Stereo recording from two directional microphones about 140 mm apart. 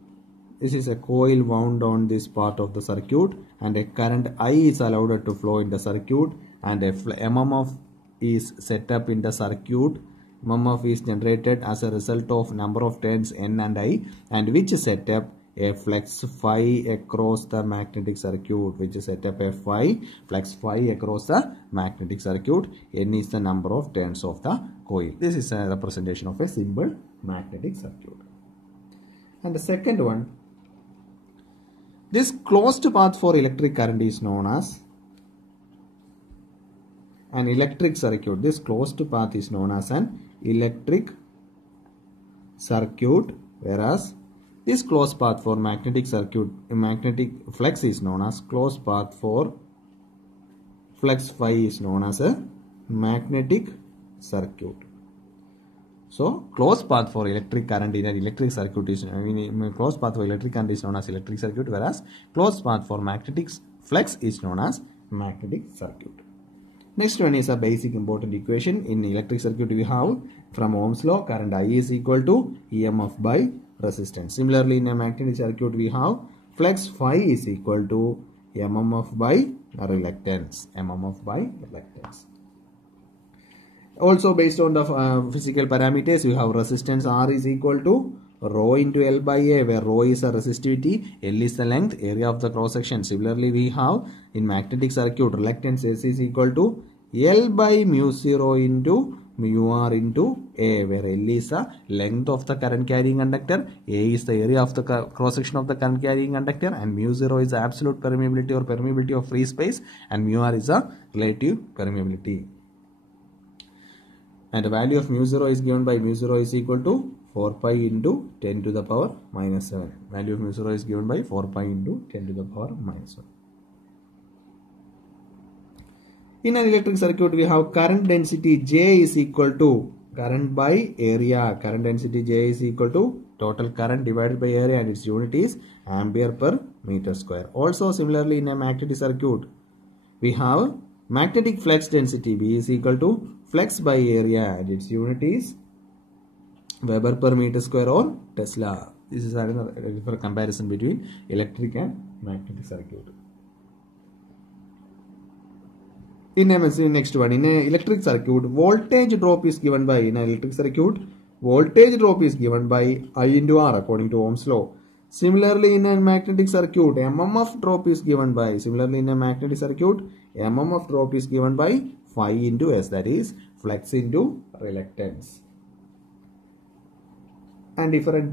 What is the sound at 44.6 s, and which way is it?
Speech, 45° left (ahead or behind).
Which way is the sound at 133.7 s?
35° left (ahead or behind).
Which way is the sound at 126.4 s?
50° left (ahead or behind).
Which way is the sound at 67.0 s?
50° left (ahead or behind).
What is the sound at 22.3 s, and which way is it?
Speech, 40° left (ahead or behind).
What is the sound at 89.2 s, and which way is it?
Speech, 45° left (ahead or behind).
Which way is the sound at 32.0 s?
40° left (ahead or behind).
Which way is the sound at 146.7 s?
45° left (ahead or behind).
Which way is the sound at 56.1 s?
50° left (ahead or behind).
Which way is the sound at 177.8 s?
50° left (ahead or behind).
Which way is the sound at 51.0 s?
50° left (ahead or behind).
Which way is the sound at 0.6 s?
45° left (ahead or behind).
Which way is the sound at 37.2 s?
45° left (ahead or behind).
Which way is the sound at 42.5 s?
50° left (ahead or behind).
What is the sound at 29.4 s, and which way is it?
Speech, 45° left (ahead or behind).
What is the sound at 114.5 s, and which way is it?
Speech, 40° left (ahead or behind).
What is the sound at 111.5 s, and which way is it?
Speech, 35° left (ahead or behind).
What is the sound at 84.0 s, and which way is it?
Speech, 50° left (ahead or behind).